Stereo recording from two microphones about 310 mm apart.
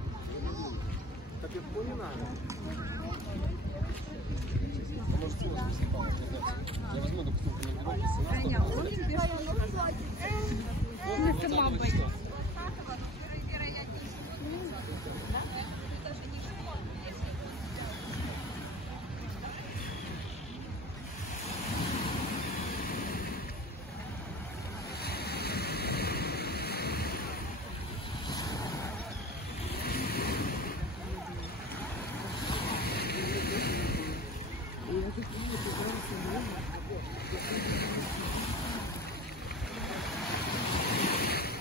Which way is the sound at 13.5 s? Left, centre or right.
Centre.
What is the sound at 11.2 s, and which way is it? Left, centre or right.
Speech, left.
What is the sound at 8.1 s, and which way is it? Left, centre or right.
Speech, centre.